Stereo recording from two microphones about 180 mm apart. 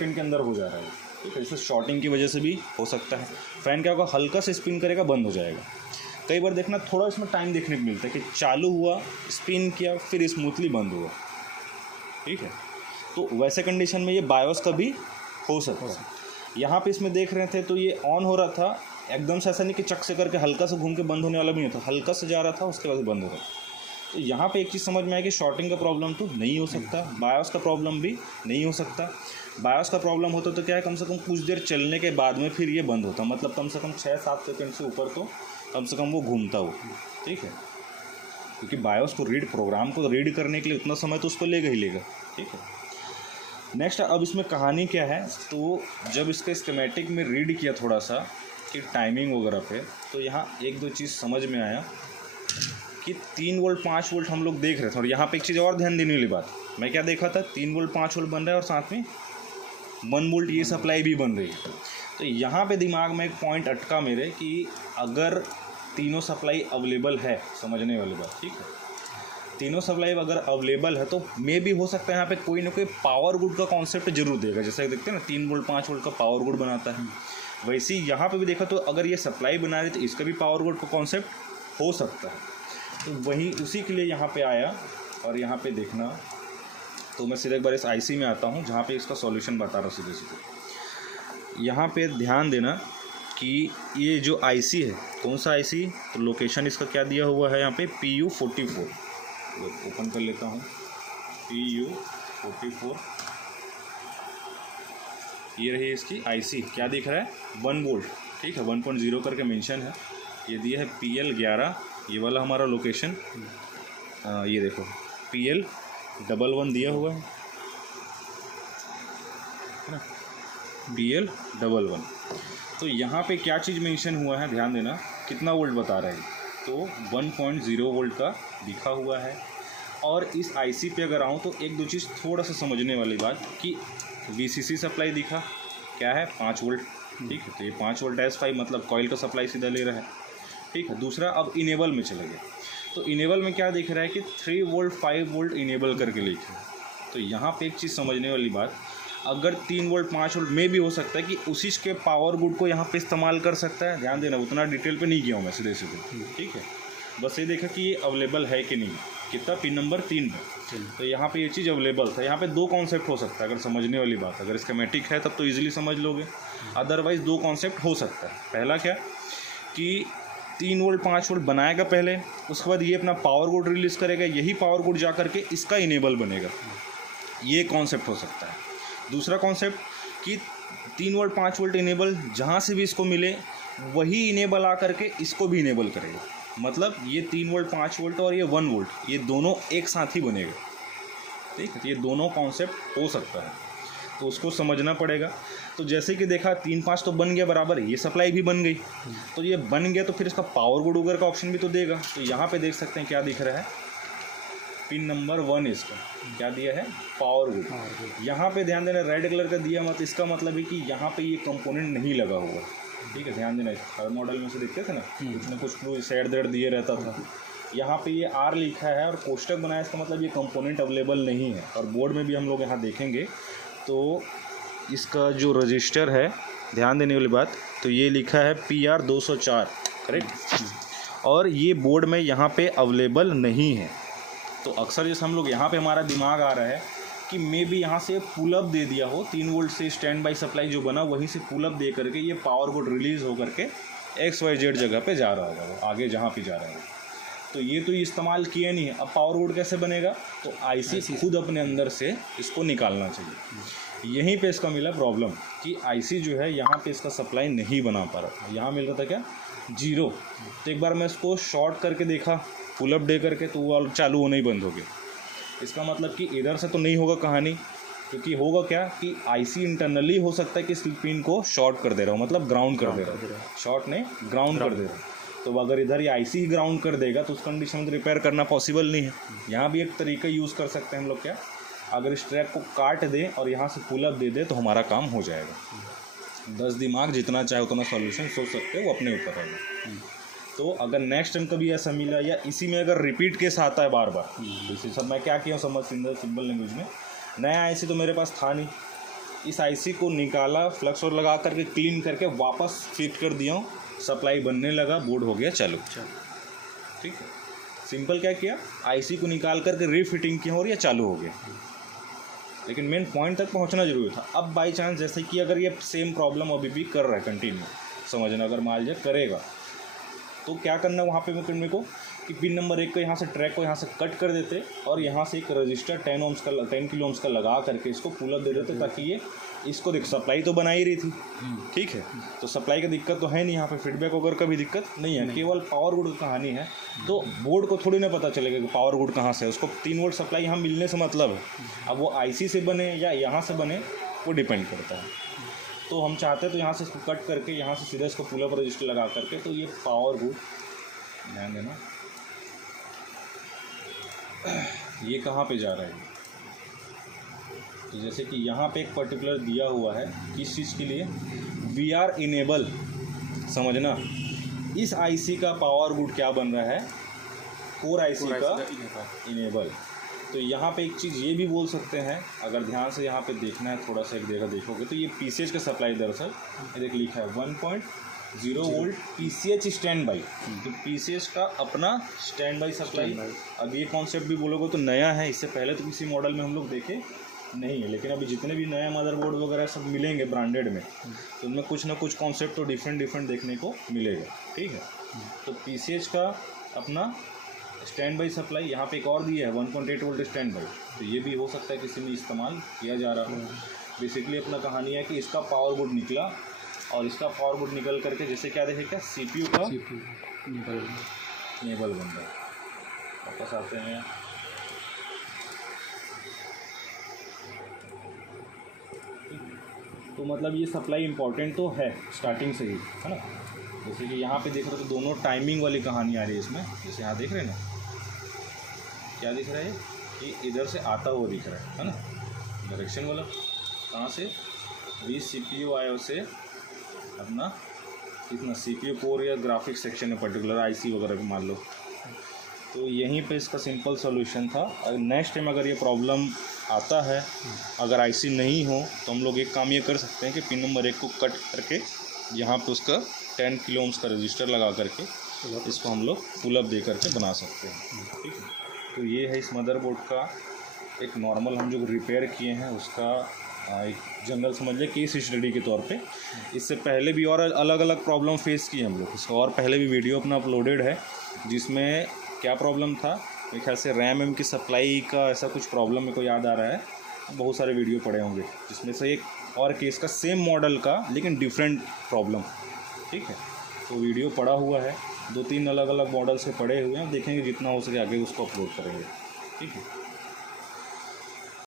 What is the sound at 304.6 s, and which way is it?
Speech, 70° right (ahead or behind).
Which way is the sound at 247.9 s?
75° right (ahead or behind).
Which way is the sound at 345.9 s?
60° right (ahead or behind).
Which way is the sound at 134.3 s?
70° right (ahead or behind).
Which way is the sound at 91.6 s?
70° right (ahead or behind).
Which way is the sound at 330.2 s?
60° right (ahead or behind).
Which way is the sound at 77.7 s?
65° right (ahead or behind).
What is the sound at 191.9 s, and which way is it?
A man's voice, 70° right (ahead or behind).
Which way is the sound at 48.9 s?
70° right (ahead or behind).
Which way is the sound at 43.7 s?
65° right (ahead or behind).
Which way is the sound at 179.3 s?
80° right.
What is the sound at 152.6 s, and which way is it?
Speech, 65° right (ahead or behind).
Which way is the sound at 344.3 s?
60° right (ahead or behind).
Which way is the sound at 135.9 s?
85° right.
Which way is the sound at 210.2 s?
85° right.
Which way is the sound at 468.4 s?
65° right (ahead or behind).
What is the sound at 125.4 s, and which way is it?
Speech, 90° right.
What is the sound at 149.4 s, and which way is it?
Speech, 80° right.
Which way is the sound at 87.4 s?
70° right (ahead or behind).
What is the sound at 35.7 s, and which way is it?
Speech, 50° right (ahead or behind).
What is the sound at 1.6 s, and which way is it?
Speech, 60° right (ahead or behind).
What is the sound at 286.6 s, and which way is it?
Speech, 65° right (ahead or behind).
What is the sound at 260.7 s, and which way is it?
Speech, 65° right (ahead or behind).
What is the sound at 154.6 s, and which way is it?
Speech, 90° right.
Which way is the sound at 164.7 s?
75° right (ahead or behind).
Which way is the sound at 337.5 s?
60° right (ahead or behind).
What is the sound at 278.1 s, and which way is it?
Speech, 65° right (ahead or behind).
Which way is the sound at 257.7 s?
65° right (ahead or behind).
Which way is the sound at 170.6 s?
65° right (ahead or behind).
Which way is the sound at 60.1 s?
45° right (ahead or behind).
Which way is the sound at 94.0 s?
80° right.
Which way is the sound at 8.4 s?
55° right (ahead or behind).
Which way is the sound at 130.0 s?
90° right.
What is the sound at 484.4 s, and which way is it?
Speech, 75° right (ahead or behind).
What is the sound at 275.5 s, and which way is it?
Speech, 65° right (ahead or behind).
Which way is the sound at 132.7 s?
90° right.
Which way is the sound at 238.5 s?
80° right.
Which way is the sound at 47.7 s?
75° right (ahead or behind).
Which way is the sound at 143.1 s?
90° right.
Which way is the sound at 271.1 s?
55° right (ahead or behind).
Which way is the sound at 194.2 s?
75° right (ahead or behind).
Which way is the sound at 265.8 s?
70° right (ahead or behind).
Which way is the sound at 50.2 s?
55° right (ahead or behind).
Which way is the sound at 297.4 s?
65° right (ahead or behind).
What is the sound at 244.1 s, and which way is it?
Speech, 65° right (ahead or behind).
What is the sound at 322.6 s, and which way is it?
Speech, 65° right (ahead or behind).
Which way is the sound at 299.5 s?
60° right (ahead or behind).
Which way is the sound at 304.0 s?
70° right (ahead or behind).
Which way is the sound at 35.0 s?
60° right (ahead or behind).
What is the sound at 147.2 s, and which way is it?
Speech, 90° right.